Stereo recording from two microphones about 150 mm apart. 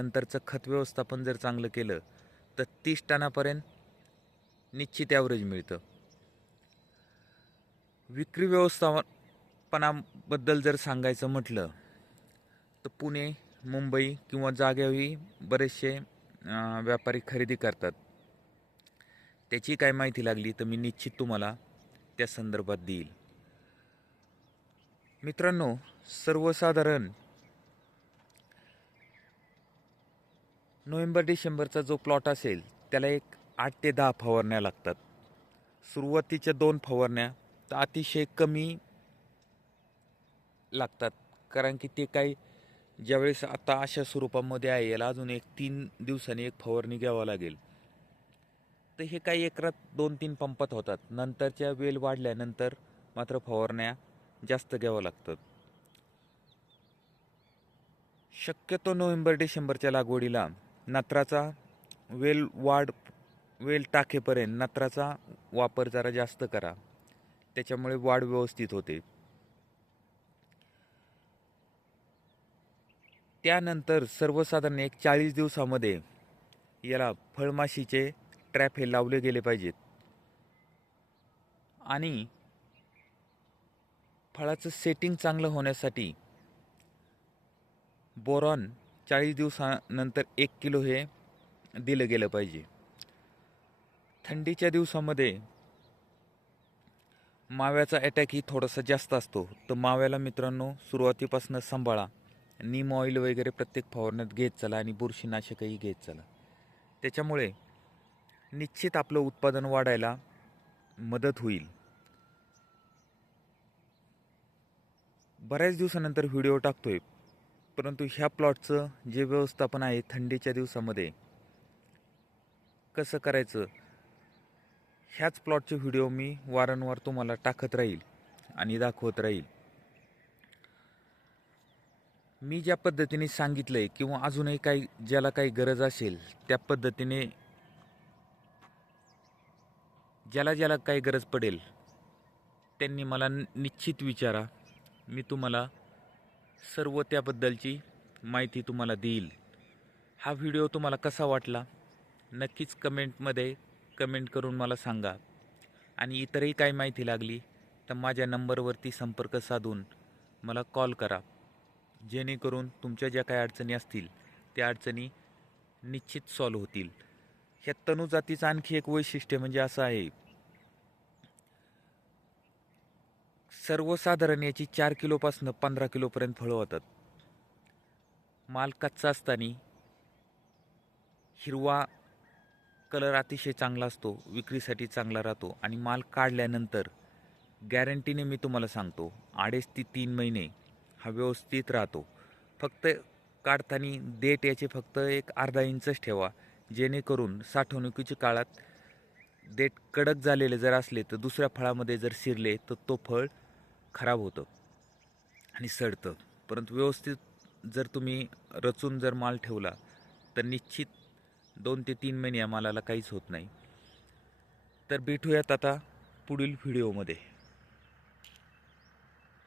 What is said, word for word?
नंतरचं खत व्यवस्थापन जर चांगलं केलं तर तीस टनापर्यंत निश्चित ॲव्हरेज मिळतं. विक्री व्यवस्थापनाबद्दल जर सांगायचं म्हटलं तर पुणे, मुंबई किंवा जाग्यावरही बरेचसे व्यापारी खरेदी करतात. त्याची काय माहिती लागली तर मी निश्चित तुम्हाला त्या संदर्भात देईल. मित्रांनो, सर्वसाधारण नोव्हेंबर डिसेंबरचा जो प्लॉट असेल त्याला एक आठ ते दहा फवारण्या लागतात. सुरुवातीच्या दोन फवारण्या तर अतिशय कमी लागतात, कारण की ते काही ज्यावेळेस आता अशा स्वरूपामध्ये आहे याला अजून एक तीन दिवसांनी एक फवारणी घ्यावं लागेल. तर हे काही एकरात दोन तीन पंपात होतात. नंतरच्या वेल वाढल्यानंतर मात्र फवारण्या जास्त घ्यावं लागतात. शक्यतो नोव्हेंबर डिसेंबरच्या लागवडीला नत्राचा वेल वाढ वेल टाकेपर्यंत नत्राचा वापर जरा जास्त करा, त्याच्यामुळे वाढ व्यवस्थित होते. त्यानंतर सर्वसाधारण एक चाळीस दिवसामध्ये याला फळमाशीचे ट्रॅप हे लावले गेले पाहिजेत आणि फळाचं सेटिंग चांगलं होण्यासाठी बोरॉन चाळीस दिवसानंतर एक किलो हे दिलं गेलं पाहिजे. थंडीच्या दिवसामध्ये माव्याचा अटॅक ही थोडासा जास्त असतो, तर माव्याला मित्रांनो सुरुवातीपासून सांभाळा. नीम ऑइल वगैरे प्रत्येक फवारण्यात घेत चला आणि बुरशीनाशकही घेत चला. त्याच्यामुळे निश्चित आपलं उत्पादन वाढायला मदत होईल. बऱ्याच दिवसानंतर व्हिडिओ टाकतोय, परंतु ह्या प्लॉटचं जे व्यवस्थापन आहे थंडीच्या दिवसामध्ये कसं करायचं ह्याच प्लॉटचे व्हिडिओ मी वारंवार तुम्हाला टाकत राहील आणि दाखवत राहील. मी ज्या पद्धतीने सांगितलं आहे किंवा अजूनही काही ज्याला काही गरज असेल त्या पद्धतीने ज्याला ज्याला काही गरज पडेल त्यांनी मला निश्चित विचारा. मी तुम्हाला सर्व त्याबद्दलची माहिती तुम्हाला देईल. हा व्हिडिओ तुम्हाला कसा वाटला नक्कीच कमेंटमध्ये कमेंट करून मला सांगा. आणि इतरही काही माहिती लागली तर माझ्या नंबरवरती संपर्क साधून मला कॉल करा, जेणेकरून तुमच्या ज्या काही अडचणी असतील त्या अडचणी निश्चित सॉल्व होतील. ह्या तनुजातीचं आणखी एक वैशिष्ट्य म्हणजे असं आहे, सर्वसाधारण याची चार किलोपासून पंधरा किलोपर्यंत फळं होतात. माल कच्चा असताना हिरवा कलर अतिशय चांगला असतो, विक्रीसाठी चांगला राहतो. आणि माल काढल्यानंतर गॅरंटीने मी तुम्हाला सांगतो अडीच ते तीन महिने हा व्यवस्थित राहतो. फक्त काढताना देठ याचे फक्त एक अर्धा इंचच ठेवा, जेणेकरून साठवणुकीच्या काळात देठ कडक झालेले जर असले तर दुसऱ्या फळामध्ये जर शिरले तर तो फळ खराब होतं आणि सडतं. परंतु व्यवस्थित जर तुम्ही रचून जर माल ठेवला तर निश्चित दोन ते तीन महिने या मालाला काहीच होत नाही. तर भेटूयात आता पुढील व्हिडिओमध्ये.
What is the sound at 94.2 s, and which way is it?
Speech, 20° left (ahead or behind).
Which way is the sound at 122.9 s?
15° left (ahead or behind).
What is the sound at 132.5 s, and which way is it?
A man's voice, 25° left (ahead or behind).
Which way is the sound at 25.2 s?
15° left (ahead or behind).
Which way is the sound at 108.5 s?
15° left (ahead or behind).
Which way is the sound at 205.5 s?
15° left (ahead or behind).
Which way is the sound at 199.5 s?
15° left (ahead or behind).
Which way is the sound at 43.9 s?
Centre (ahead or behind).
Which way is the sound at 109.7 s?
15° left (ahead or behind).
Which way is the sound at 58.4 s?
15° left (ahead or behind).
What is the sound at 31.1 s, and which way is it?
Speech, 30° left (ahead or behind).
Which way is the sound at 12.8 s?
25° left (ahead or behind).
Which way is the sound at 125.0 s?
15° left (ahead or behind).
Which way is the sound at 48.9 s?
10° left (ahead or behind).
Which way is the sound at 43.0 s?
15° left (ahead or behind).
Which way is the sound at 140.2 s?
10° left (ahead or behind).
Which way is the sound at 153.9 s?
10° left (ahead or behind).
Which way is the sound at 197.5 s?
15° left (ahead or behind).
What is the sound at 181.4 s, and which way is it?
A man's voice, 15° left (ahead or behind).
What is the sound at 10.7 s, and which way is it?
Speech, 15° left (ahead or behind).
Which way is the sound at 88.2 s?
25° left (ahead or behind).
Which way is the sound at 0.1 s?
20° left (ahead or behind).